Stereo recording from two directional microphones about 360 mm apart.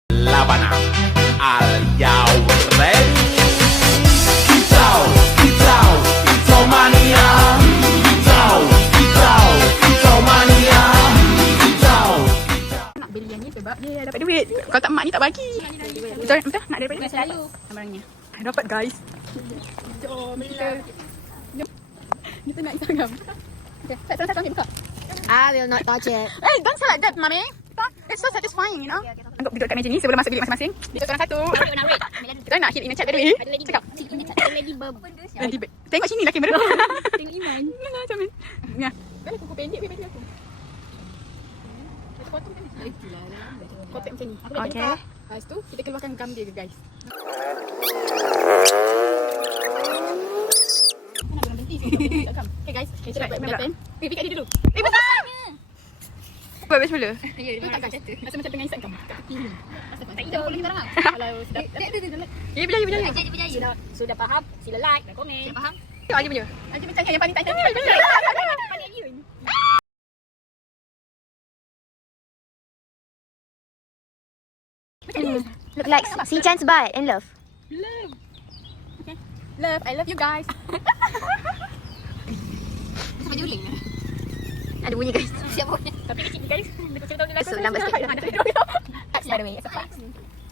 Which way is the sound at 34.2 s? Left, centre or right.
Centre.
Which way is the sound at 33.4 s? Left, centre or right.
Centre.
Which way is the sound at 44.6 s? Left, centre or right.
Centre.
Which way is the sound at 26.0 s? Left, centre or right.
Centre.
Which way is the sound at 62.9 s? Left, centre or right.
Centre.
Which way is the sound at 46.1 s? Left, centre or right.
Centre.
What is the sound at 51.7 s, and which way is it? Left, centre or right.
Speech, centre.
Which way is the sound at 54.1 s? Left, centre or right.
Centre.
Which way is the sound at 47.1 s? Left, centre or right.
Centre.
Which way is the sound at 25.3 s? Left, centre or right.
Left.